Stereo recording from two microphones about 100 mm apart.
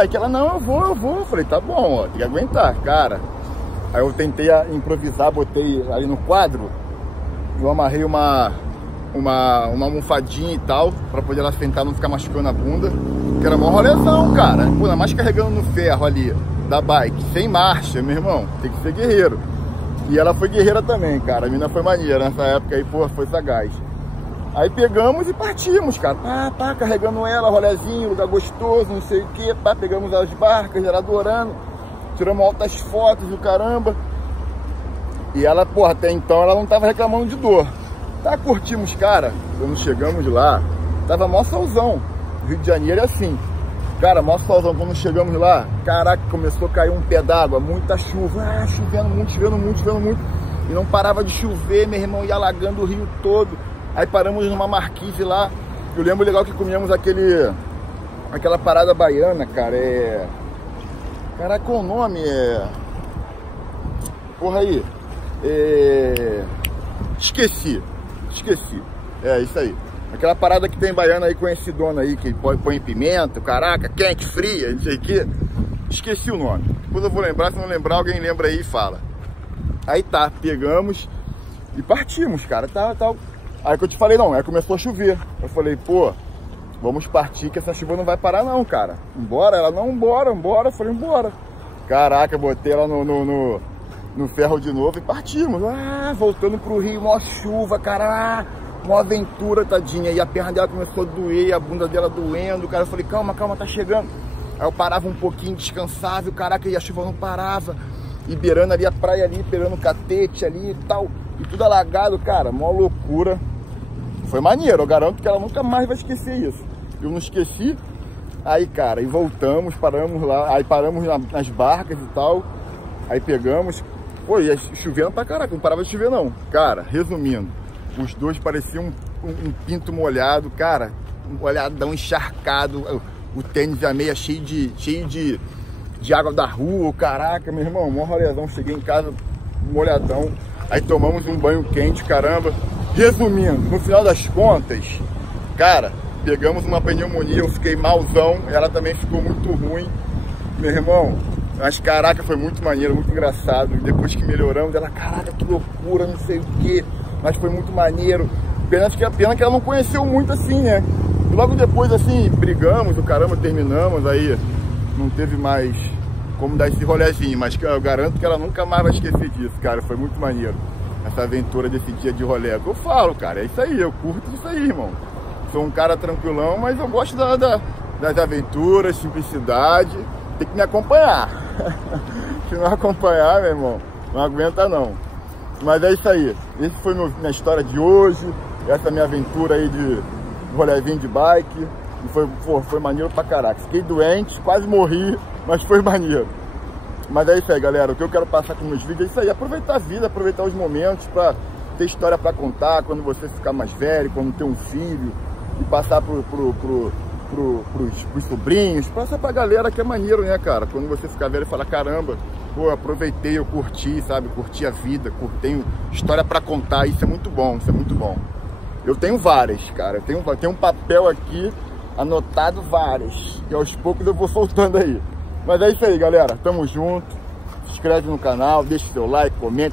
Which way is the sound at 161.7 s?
Centre (ahead or behind).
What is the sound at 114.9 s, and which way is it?
Speech, 10° right (ahead or behind).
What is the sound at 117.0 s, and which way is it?
Speech, 10° right (ahead or behind).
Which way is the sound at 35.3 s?
15° right (ahead or behind).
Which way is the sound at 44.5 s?
Centre (ahead or behind).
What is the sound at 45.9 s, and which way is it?
Speech, 20° right (ahead or behind).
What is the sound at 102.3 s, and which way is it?
Speech, centre (ahead or behind).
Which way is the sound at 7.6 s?
15° right (ahead or behind).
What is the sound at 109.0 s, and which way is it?
Speech, 15° right (ahead or behind).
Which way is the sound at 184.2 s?
15° right (ahead or behind).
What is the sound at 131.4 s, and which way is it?
Speech, centre (ahead or behind).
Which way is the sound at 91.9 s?
15° right (ahead or behind).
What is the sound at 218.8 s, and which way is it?
Speech, 5° right (ahead or behind).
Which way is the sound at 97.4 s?
30° right (ahead or behind).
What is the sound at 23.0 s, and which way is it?
Speech, 15° right (ahead or behind).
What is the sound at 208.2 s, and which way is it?
Speech, 20° right (ahead or behind).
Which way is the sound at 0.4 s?
15° right (ahead or behind).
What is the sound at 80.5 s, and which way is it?
Speech, 15° right (ahead or behind).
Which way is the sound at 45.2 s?
15° right (ahead or behind).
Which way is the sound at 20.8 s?
25° right (ahead or behind).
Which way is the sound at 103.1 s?
15° right (ahead or behind).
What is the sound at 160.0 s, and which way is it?
Speech, 20° right (ahead or behind).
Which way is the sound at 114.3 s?
10° right (ahead or behind).